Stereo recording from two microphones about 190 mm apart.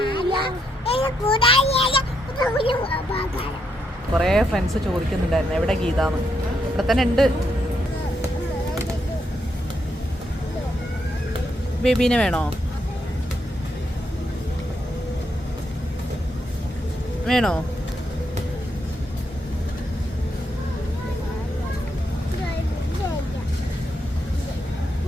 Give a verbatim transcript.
കുറേ ഫ്രണ്ട്സ് ചോദിക്കുന്നുണ്ടായിരുന്നു എവിടെ ഗീതാന്ന്. ഇവിടെ തന്നെ ഉണ്ട്. ബേബീനെ വേണോ വേണോ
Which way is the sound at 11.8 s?
5° left (ahead or behind).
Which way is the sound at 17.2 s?
Centre (ahead or behind).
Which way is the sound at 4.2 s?
Centre (ahead or behind).